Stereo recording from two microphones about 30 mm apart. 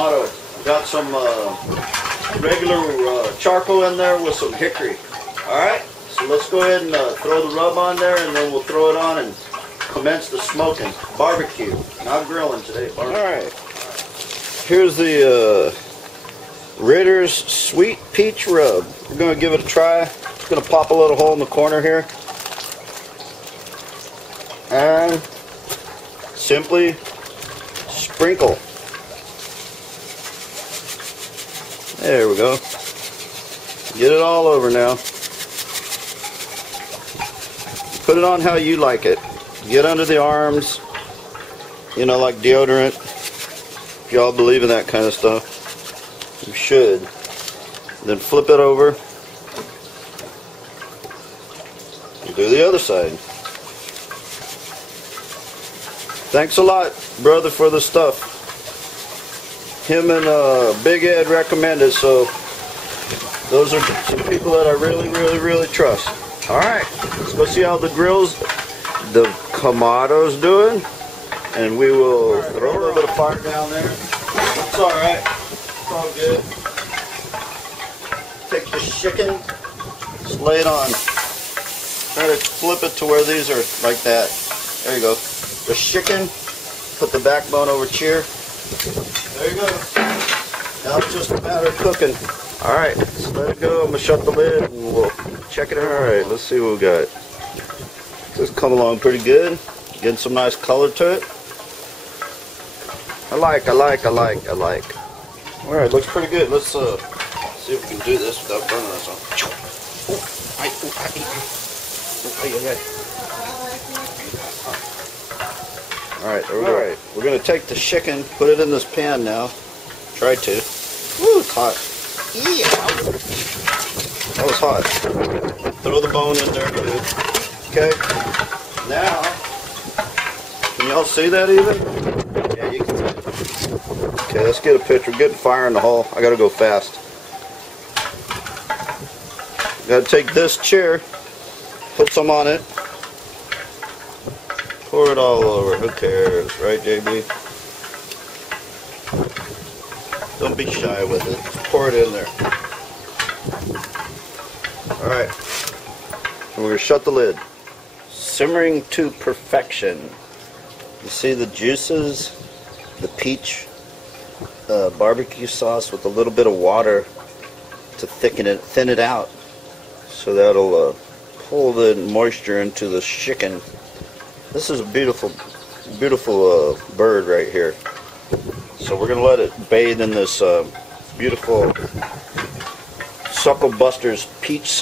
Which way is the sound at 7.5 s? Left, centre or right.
Centre.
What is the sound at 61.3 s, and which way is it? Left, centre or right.
Speech, left.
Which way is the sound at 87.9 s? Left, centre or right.
Left.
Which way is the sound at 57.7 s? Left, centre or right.
Left.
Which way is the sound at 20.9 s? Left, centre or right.
Left.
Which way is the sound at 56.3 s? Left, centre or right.
Left.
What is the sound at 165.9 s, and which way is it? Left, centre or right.
Speech, centre.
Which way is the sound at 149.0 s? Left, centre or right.
Centre.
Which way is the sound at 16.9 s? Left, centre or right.
Left.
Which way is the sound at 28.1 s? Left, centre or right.
Left.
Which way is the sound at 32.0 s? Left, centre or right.
Centre.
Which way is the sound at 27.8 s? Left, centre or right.
Left.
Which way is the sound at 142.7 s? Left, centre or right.
Centre.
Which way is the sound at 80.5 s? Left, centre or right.
Centre.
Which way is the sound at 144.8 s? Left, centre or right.
Centre.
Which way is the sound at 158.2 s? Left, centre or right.
Centre.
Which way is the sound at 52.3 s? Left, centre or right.
Left.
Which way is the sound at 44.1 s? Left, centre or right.
Left.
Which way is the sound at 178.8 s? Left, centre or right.
Centre.